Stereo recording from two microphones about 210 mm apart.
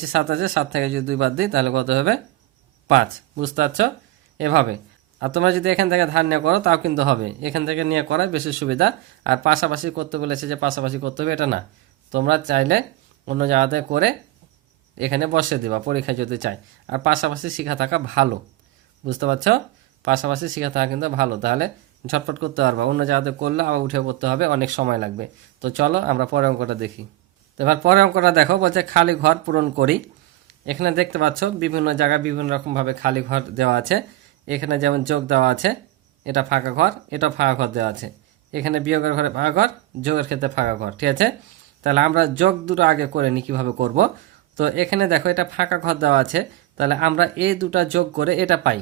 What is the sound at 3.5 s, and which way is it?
Speech, 40° right (ahead or behind).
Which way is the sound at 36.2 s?
55° right (ahead or behind).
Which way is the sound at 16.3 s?
45° right (ahead or behind).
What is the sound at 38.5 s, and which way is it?
Speech, 55° right (ahead or behind).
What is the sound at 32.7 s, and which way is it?
Speech, 40° right (ahead or behind).